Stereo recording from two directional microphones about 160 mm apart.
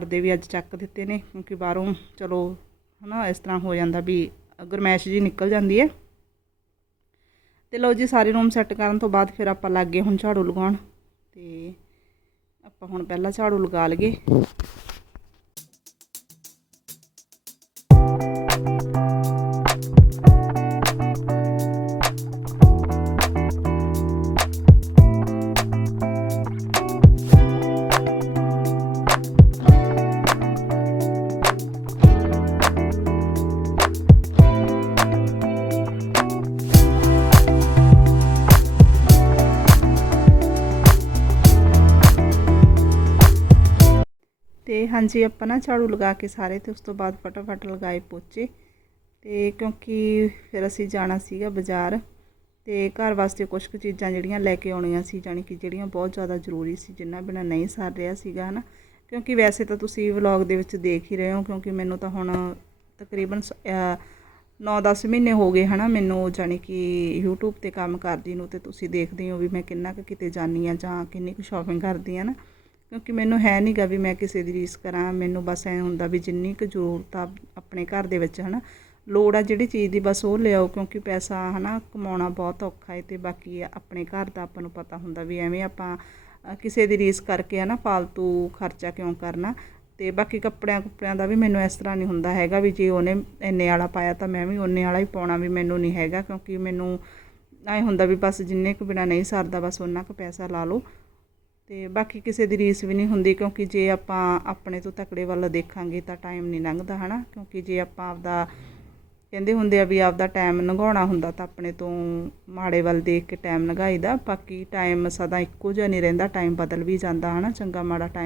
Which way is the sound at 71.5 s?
15° right (ahead or behind).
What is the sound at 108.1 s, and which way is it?
Speech, 20° right (ahead or behind).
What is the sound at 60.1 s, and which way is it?
Speech, 20° right (ahead or behind).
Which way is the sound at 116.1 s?
20° right (ahead or behind).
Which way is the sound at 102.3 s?
45° right (ahead or behind).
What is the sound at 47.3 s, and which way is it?
Speech, 20° right (ahead or behind).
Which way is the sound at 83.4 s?
10° right (ahead or behind).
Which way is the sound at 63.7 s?
15° right (ahead or behind).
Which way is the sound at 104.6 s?
40° right (ahead or behind).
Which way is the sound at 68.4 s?
40° right (ahead or behind).